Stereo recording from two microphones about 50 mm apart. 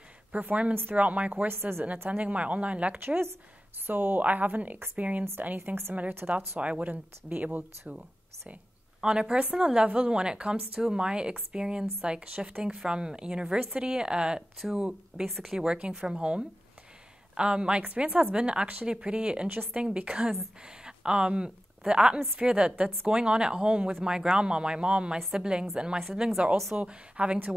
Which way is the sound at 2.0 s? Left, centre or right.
Right.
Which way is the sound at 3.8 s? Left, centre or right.
Right.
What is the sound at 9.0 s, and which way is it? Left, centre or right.
Speech, centre.